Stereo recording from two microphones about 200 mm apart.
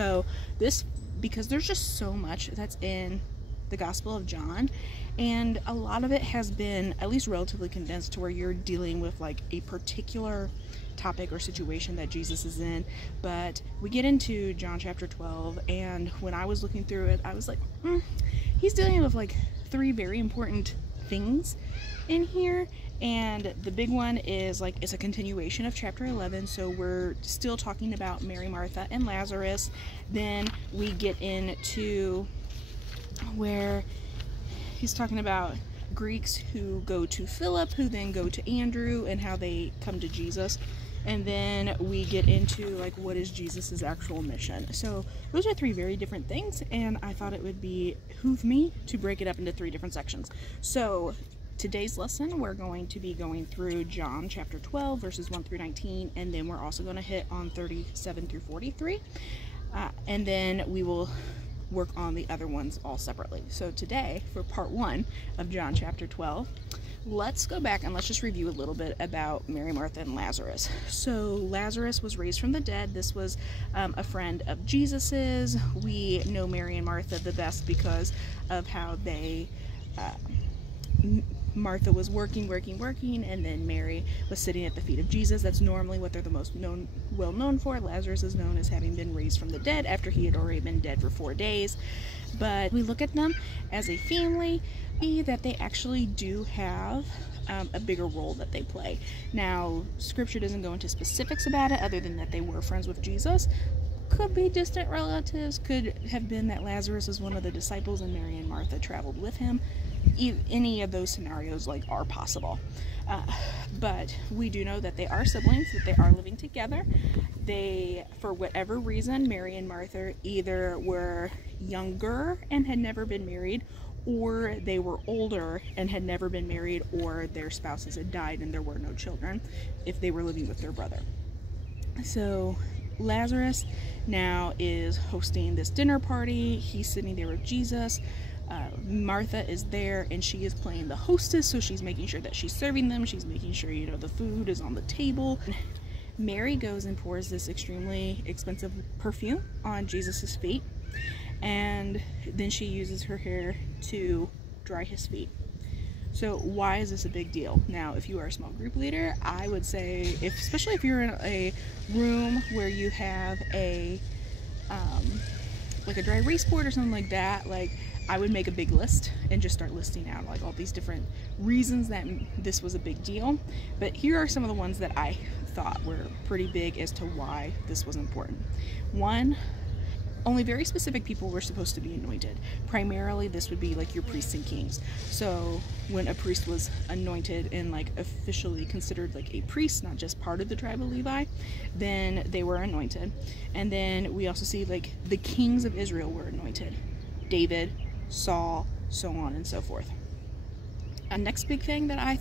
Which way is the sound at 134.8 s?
Centre (ahead or behind).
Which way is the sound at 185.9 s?
Centre (ahead or behind).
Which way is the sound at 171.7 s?
5° left (ahead or behind).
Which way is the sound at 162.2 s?
35° left (ahead or behind).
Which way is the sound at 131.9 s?
Centre (ahead or behind).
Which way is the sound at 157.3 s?
Centre (ahead or behind).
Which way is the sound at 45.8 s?
5° left (ahead or behind).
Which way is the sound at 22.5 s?
5° left (ahead or behind).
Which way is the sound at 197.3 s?
Centre (ahead or behind).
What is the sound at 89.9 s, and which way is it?
Speech, 10° left (ahead or behind).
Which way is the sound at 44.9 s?
Centre (ahead or behind).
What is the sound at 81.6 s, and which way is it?
Speech, 5° left (ahead or behind).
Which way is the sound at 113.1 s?
5° left (ahead or behind).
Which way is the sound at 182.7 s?
5° left (ahead or behind).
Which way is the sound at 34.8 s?
Centre (ahead or behind).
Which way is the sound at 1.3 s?
Centre (ahead or behind).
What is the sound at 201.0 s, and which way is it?
Speech, 5° left (ahead or behind).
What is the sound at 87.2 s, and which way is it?
Speech, 10° left (ahead or behind).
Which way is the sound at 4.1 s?
Centre (ahead or behind).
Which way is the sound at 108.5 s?
Centre (ahead or behind).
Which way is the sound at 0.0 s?
Centre (ahead or behind).